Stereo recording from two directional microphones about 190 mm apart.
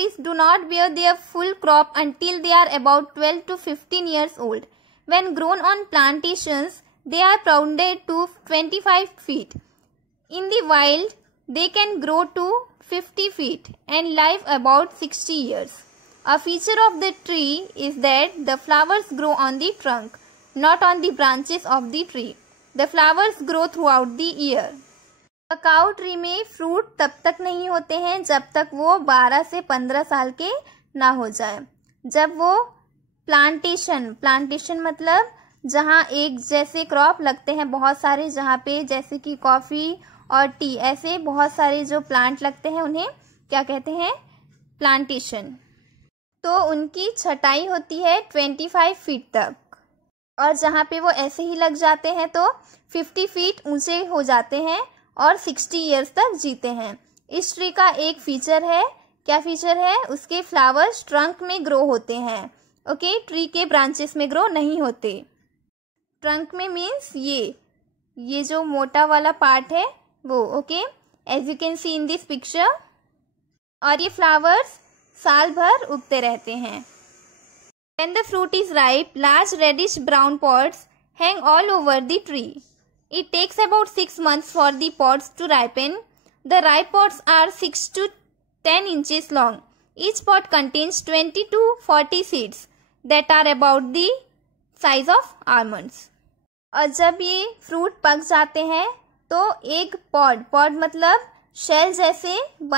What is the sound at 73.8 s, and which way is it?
A woman's voice, 30° right (ahead or behind).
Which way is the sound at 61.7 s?
25° right (ahead or behind).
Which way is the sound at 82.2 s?
35° right (ahead or behind).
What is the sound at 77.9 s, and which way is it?
Speech, 35° right (ahead or behind).